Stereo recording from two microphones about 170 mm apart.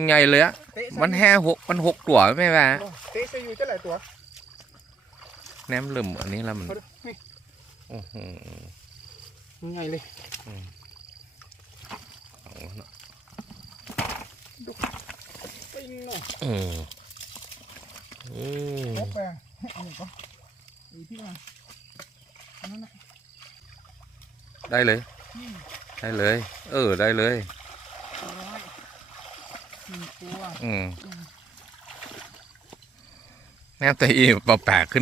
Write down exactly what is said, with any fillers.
ใหญ่เลยอะมันแห่หกมันหกตัวไม่แม่เตะใส่อยู่จะหลายตัวแหนมลืมอันนี้แล้วมันโอ้โหใหญ่เลยดูปิ้งเนาะอืมอืมแปลงเอาหนึ่งก็อีที่มาได้เลยได้เลยเออได้เลยอืมแม่ตีปลาแปลกขึ้น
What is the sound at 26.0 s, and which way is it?
Speech, 20° left (ahead or behind).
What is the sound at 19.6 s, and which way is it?
Speech, 35° left (ahead or behind).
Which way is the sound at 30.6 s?
25° left (ahead or behind).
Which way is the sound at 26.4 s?
5° left (ahead or behind).